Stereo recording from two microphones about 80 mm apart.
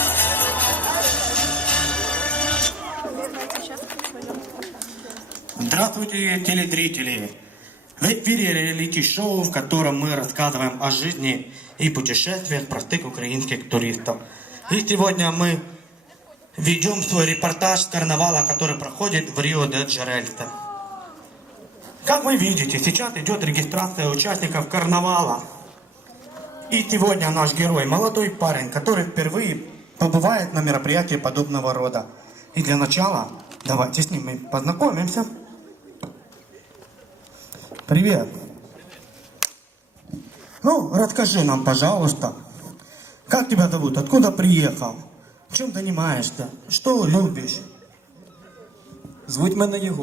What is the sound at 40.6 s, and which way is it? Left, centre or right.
A man's voice, right.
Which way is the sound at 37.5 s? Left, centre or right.
Right.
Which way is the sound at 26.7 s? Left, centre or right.
Right.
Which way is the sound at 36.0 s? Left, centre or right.
Right.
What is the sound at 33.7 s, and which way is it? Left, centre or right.
A man's voice, right.